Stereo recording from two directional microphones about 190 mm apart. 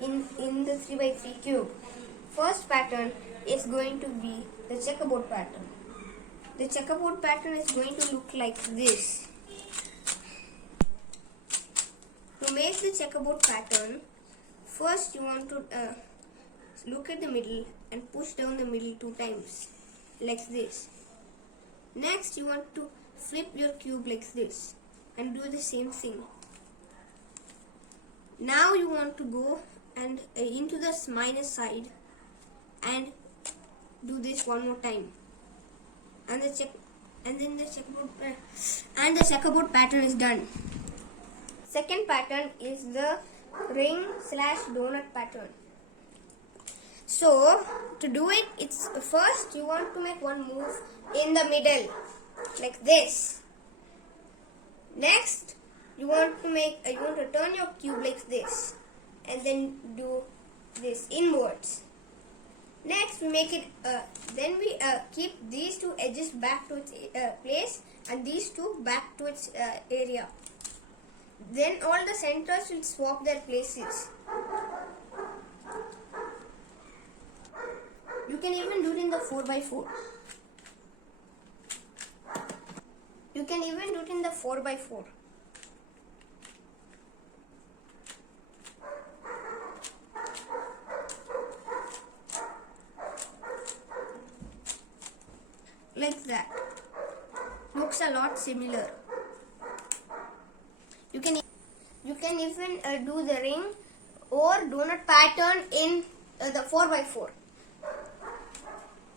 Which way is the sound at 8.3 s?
35° left (ahead or behind).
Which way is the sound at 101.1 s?
70° left (ahead or behind).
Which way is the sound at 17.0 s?
55° left (ahead or behind).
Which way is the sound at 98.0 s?
70° left (ahead or behind).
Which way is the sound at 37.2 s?
65° left (ahead or behind).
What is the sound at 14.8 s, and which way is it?
A woman's voice, 55° left (ahead or behind).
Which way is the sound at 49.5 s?
15° left (ahead or behind).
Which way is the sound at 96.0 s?
70° left (ahead or behind).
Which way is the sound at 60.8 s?
35° left (ahead or behind).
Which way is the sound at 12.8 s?
55° left (ahead or behind).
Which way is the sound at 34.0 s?
65° left (ahead or behind).